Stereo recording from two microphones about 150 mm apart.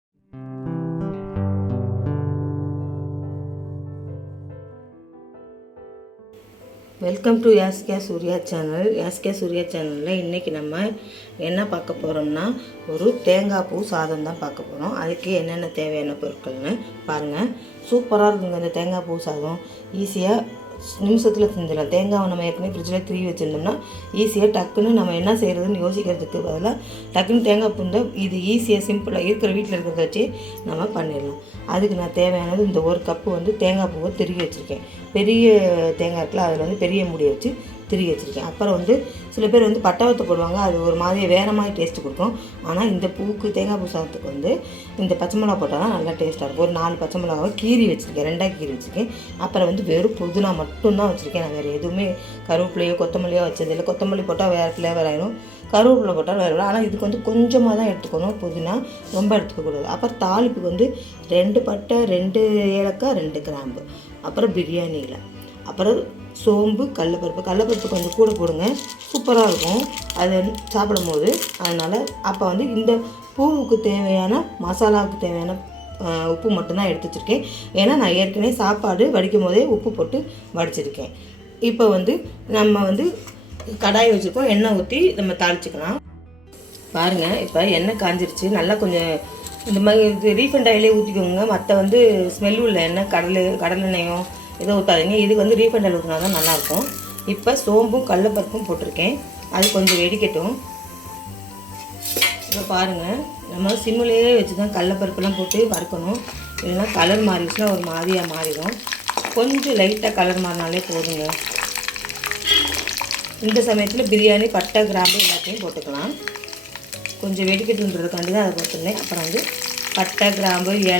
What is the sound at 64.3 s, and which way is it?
A woman's voice, 5° right (ahead or behind).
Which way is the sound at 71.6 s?
30° right (ahead or behind).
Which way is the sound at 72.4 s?
15° right (ahead or behind).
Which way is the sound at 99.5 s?
10° right (ahead or behind).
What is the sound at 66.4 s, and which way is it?
A woman's voice, 10° right (ahead or behind).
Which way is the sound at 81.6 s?
10° right (ahead or behind).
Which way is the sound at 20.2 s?
5° right (ahead or behind).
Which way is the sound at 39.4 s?
10° right (ahead or behind).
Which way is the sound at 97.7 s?
5° right (ahead or behind).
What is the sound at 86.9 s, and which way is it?
A woman's voice, 15° right (ahead or behind).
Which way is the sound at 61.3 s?
10° right (ahead or behind).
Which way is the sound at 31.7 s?
10° right (ahead or behind).